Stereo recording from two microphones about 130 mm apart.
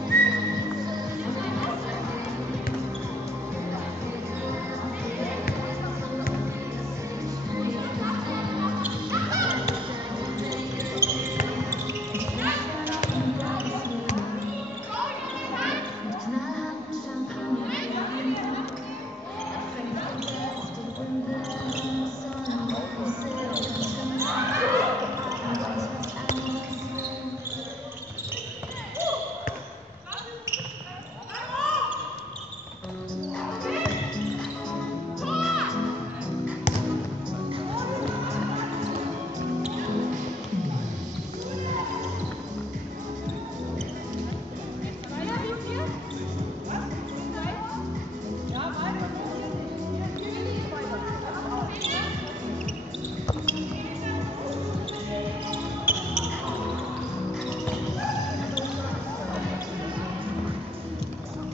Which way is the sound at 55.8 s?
10° right (ahead or behind).